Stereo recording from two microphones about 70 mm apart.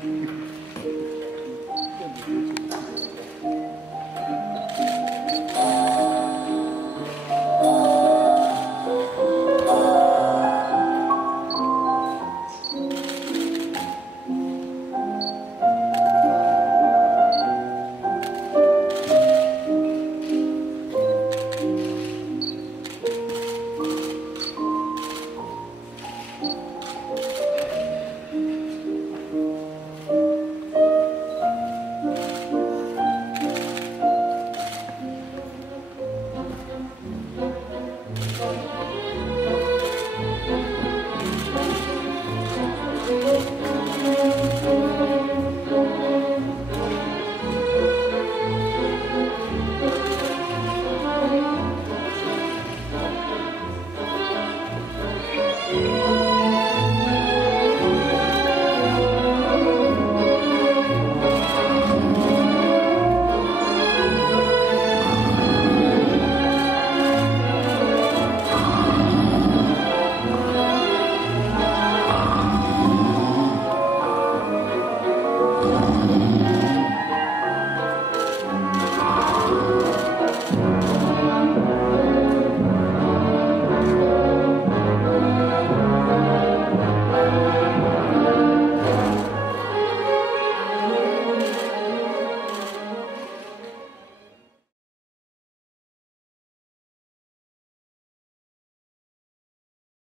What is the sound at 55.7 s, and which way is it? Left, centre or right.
Music, right.